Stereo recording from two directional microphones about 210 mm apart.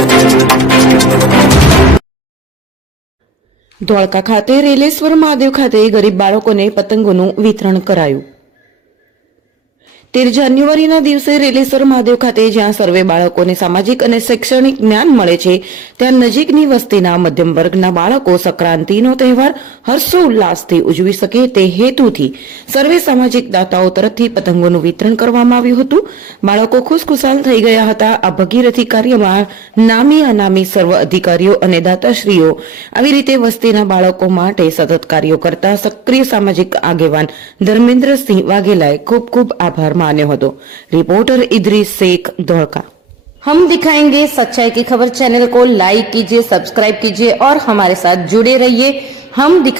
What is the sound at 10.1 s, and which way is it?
Speech, 35° right (ahead or behind).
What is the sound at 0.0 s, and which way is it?
Music, centre (ahead or behind).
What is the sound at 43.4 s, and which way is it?
A woman's voice, 20° right (ahead or behind).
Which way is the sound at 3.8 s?
35° right (ahead or behind).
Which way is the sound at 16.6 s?
40° right (ahead or behind).